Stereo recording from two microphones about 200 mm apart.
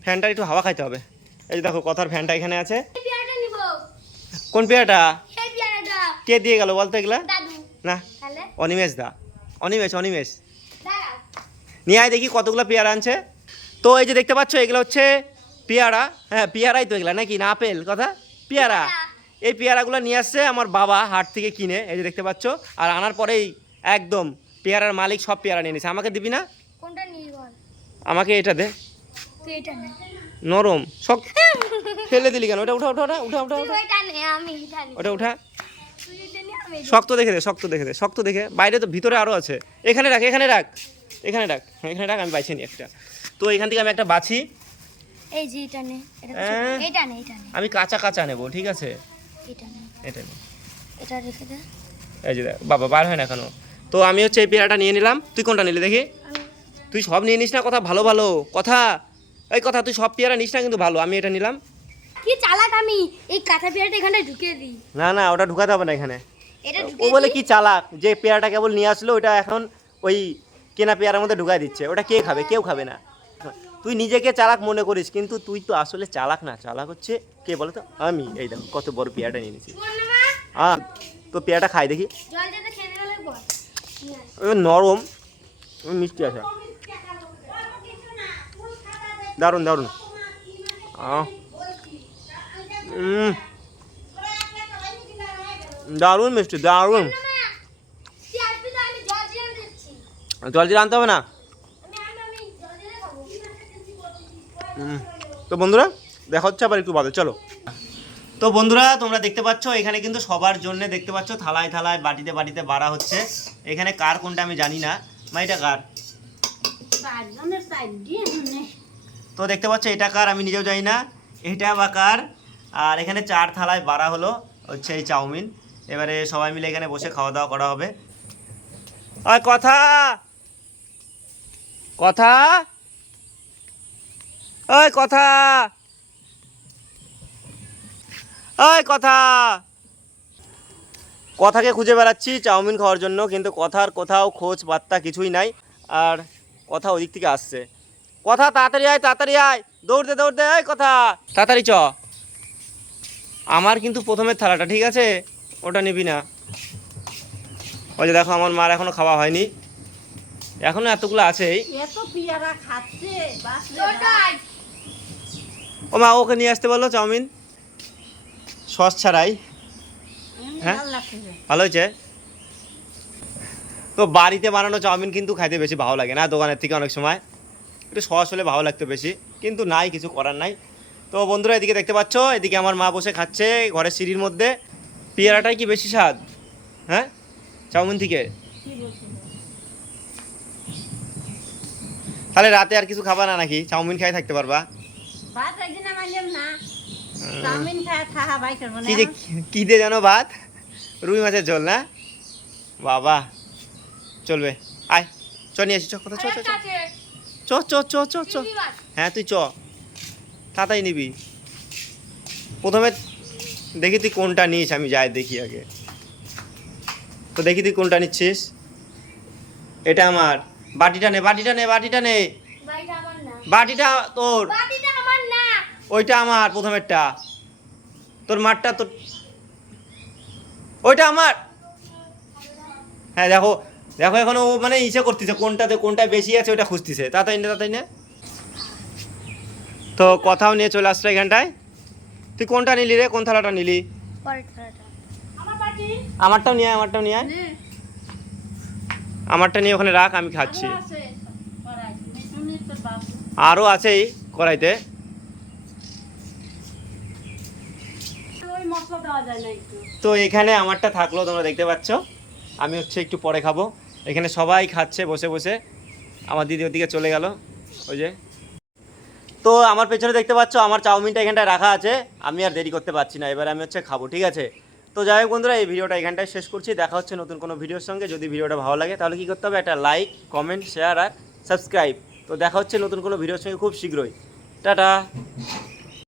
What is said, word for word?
ফ্যানটা একটু হাওয়া খাইতে হবে। এই যে দেখো কথার ফ্যানটা এখানে আছে। কোন পেয়ারাটা? কে দিয়ে গেল বলতো এগুলা? না অনিমেষ দা, অনিমেষ অনিমেষ নিয়ে আয় দেখি কতগুলো পেয়ারা আনছে। তো এই যে দেখতে পাচ্ছ এগুলো হচ্ছে পেয়ারা। হ্যাঁ পেয়ারাই তো এগুলা নাকি, না আপেল? কথা পেয়ারা। এই পেয়ারাগুলো নিয়ে আসছে আমার বাবা হাট থেকে কিনে, এই যে দেখতে পাচ্ছ। আর আনার পরেই একদম পেয়ারার মালিক সব পেয়ারা নিয়ে নিছে। আমাকে দিবি না? কোনটা নিবি বল? আমাকে এটা দে। তুই এটা নে। নরম শক ফেলে দিলি কেন? ওটা উঠা উঠা উঠা উঠা উঠা উঠা। ওটা নে, আমি এটা নে। ওটা উঠা। তুই এটা নে, আমি শক্ত দেখে দে, শক্ত দেখে দে, শক্ত দেখে। বাইরে তো ভিতরে আরো আছে। এখানে রাখ, এখানে রাখ, এখানে রাখ, এখানে রাখ। আমি বাইছে নি একটা। তো এখান থেকে আমি একটা বাছি। এই যে এটা নে, এটা এটা নে, এটা নে। আমি কাঁচা কাঁচা নেব, ঠিক আছে? এটা নে, এটা নে, এটা রেখে দে। এই যে বাবা বার হয় না কেন? তো আমি হচ্ছে এই পেয়ারাটা নিয়ে নিলাম। তুই কোনটা নিলি দেখি? তুই সব নিয়ে নিস না, কথা ভালো ভালো কথা। এই কথা তুই সব পেয়ারা নিস না কিন্তু ভালো। আমি এটা নিলাম। কি চালাক আমি, এই কাঁচা পেয়ারাটা এখানে ঢুকিয়ে দিই। না না ওটা ঢুকাতে হবে না এখানে। এটা ঢুকিয়ে ও বলে কি চালাক, যে পেয়ারাটা কেবল নিয়ে আসলো ওটা এখন ওই কেনা পেয়ারার মধ্যে ঢুকাই দিচ্ছে। ওটা কে খাবে? কেউ খাবে না। তুই নিজেকে চালাক মনে করিস কিন্তু তুই তো আসলে চালাক না। চালাক হচ্ছে কে বলো তো? আমি। এই দেখো কত বড় পেয়ারাটা নিয়ে নিয়েছি। হ্যাঁ তো পেয়ারাটা খাই দেখি। নরম মিষ্টি আছে, দারুণ দারুণ। দারুণ মিষ্টি, দারুণ। জল দিয়ে আনতে হবে না। তো বন্ধুরা দেখা হচ্ছে আবার একটু বাদে, চলো। তো বন্ধুরা তোমরা দেখতে পাচ্ছ এখানে কিন্তু সবার জন্য দেখতে পাচ্ছ থালায় থালায় বাটিতে বাটিতে বাড়া হচ্ছে। এখানে কার কোনটা আমি জানি না। মাইটা কার? তো দেখতে পাচ্ছ এটা কার আমি নিজেও জানি না, এটা বা কার। আর এখানে চার থালায় বাড়া হলো হচ্ছে এই চাউমিন। এবারে সবাই মিলে এখানে বসে খাওয়া দাওয়া করা হবে। আর কথা কথা ওই কথা ওই কথা কথাকে খুঁজে বেড়াচ্ছি চাউমিন খাওয়ার জন্য, কিন্তু কথার কোথাও খোঁজ পাত্তা কিছুই নাই। আর কথা ওদিক থেকে আসছে। কথা তাড়াতাড়ি আয়, তাড়াতাড়ি আয়, দৌড়তে দৌড়তে আয় কথা, তাড়াতাড়ি চ। আমার কিন্তু প্রথমের থালাটা, ঠিক আছে? ওটা নিবি না। ওই যে দেখো আমার মার এখনো খাওয়া হয়নি, এখনো এতগুলো আছেই। ও মা ওকে নিয়ে আসতে বললো চাউমিন সস ছাড়াই। হ্যাঁ ভালো হয়েছে। তো বাড়িতে বানানো চাউমিন কিন্তু খাইতে বেশি ভালো লাগে না দোকানের থেকে। অনেক সময় একটু সস হলে ভালো লাগতো বেশি, কিন্তু নাই, কিছু করার নাই। তো বন্ধুরা এদিকে দেখতে পাচ্ছ, এদিকে আমার মা বসে খাচ্ছে ঘরের সিঁড়ির মধ্যে। পেয়ারাটাই কি বেশি স্বাদ হ্যাঁ চাউমিন থেকে? তাহলে রাতে আর কিছু খাবা না নাকি? চাউমিন খাই থাকতে পারবা? কি দিয়ে জানো? ভাত, রুই মাছের ঝোল না? বাবা চলবে, আয় চ নিয়ে আসি। চ কথা চ চ চ চ চ চ। হ্যাঁ তুই চ, তাড়াতাড়ি নিবি। প্রথমে দেখি তুই কোনটা নিস, আমি যাই দেখি আগে। তো দেখি তুই কোনটা নিচ্ছিস। এটা আমার। বাটিটা নে, বাটিটা নে, বাটিটা নে। বাটিটা তোর, ওইটা আমার প্রথমেরটা। তোর মারটা তোর, ওইটা আমার। হ্যাঁ দেখো দেখো এখনো ও মানে ইচ্ছে করতেছে কোনটাতে কোনটা বেশি আছে ওটা খুঁজতেছে। তাড়াতাড়ি না, তাড়াতাড়ি না। তো কথাও নিয়ে চলে আসলো এখানটায়। তুই কোনটা নিলি রে? কোন থালাটা নিলি? আমারটাও নিয়ে আয়, আমারটাও নিয়ে আয়। আমারটা নিয়ে ওখানে রাখ, আমি খাচ্ছি। আরও আছেই কড়াইতে। তো এখানে আমারটা থাকলো, তোমরা দেখতে পাচ্ছ। আমি হচ্ছে একটু পরে খাবো। এখানে সবাই খাচ্ছে বসে বসে। আমার দিদি ওদিকে চলে গেল ওই যে। তো আমার পেছনে দেখতে পাচ্ছ আমার চাউমিনটা এখানটায় রাখা আছে। আমি আর দেরি করতে পারছি না, এবার আমি হচ্ছে খাবো, ঠিক আছে? তো যাই হোক বন্ধুরা এই ভিডিওটা এখানটায় শেষ করছি। দেখা হচ্ছে নতুন কোনো ভিডিওর সঙ্গে। যদি ভিডিওটা ভালো লাগে তাহলে কী করতে হবে? একটা লাইক, কমেন্ট, শেয়ার আর সাবস্ক্রাইব। তো দেখা হচ্ছে নতুন কোনো ভিডিওর সঙ্গে খুব শীঘ্রই। টাটা।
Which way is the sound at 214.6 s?
5° left (ahead or behind).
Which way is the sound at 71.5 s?
Centre (ahead or behind).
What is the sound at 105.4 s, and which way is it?
A man's voice, centre (ahead or behind).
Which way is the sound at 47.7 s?
10° left (ahead or behind).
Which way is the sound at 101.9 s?
5° left (ahead or behind).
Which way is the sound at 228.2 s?
10° left (ahead or behind).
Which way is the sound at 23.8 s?
10° left (ahead or behind).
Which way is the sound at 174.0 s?
5° left (ahead or behind).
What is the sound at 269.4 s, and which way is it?
A man's voice, 5° left (ahead or behind).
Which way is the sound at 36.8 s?
10° left (ahead or behind).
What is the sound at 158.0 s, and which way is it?
Speech, 10° left (ahead or behind).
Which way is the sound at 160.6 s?
5° left (ahead or behind).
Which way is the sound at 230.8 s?
10° left (ahead or behind).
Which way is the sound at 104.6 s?
5° left (ahead or behind).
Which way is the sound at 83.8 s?
5° left (ahead or behind).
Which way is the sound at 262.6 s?
Centre (ahead or behind).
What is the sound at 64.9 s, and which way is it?
Speech, centre (ahead or behind).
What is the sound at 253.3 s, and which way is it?
Speech, 5° left (ahead or behind).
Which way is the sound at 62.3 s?
25° right (ahead or behind).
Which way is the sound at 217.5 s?
Centre (ahead or behind).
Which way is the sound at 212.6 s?
10° left (ahead or behind).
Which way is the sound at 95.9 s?
Centre (ahead or behind).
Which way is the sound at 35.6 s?
10° right (ahead or behind).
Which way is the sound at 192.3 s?
5° left (ahead or behind).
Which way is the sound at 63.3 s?
45° left (ahead or behind).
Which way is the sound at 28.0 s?
5° left (ahead or behind).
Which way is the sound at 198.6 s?
5° left (ahead or behind).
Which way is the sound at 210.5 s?
5° left (ahead or behind).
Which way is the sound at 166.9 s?
15° left (ahead or behind).